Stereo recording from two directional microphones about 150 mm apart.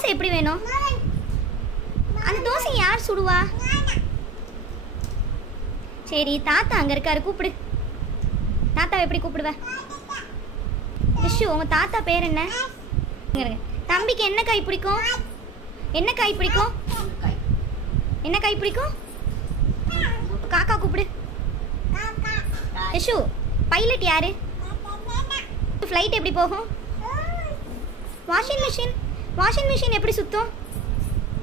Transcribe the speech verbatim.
எப்படி வேணும்? அந்த தோசை யார் சுடுவா? சரி, தாத்தா அங்கே இருக்காரு, கூப்பிடு. தாத்தாவை எப்படி கூப்பிடுவ? விஷு, உங்கள் தாத்தா பேர் என்ன? தம்பிக்கு என்ன காய் பிடிக்கும்? என்ன காய் பிடிக்கும்? என்ன காய் பிடிக்கும்? காக்கா கூப்பிடு. விஷு, பைலட் யாரு? ஃப்ளைட் எப்படி போகும்? Washing machine. வாஷிங் மிஷின் எப்படி சுத்தும்?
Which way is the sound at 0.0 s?
5° left (ahead or behind).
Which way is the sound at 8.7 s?
5° left (ahead or behind).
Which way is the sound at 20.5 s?
Centre (ahead or behind).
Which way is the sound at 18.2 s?
Centre (ahead or behind).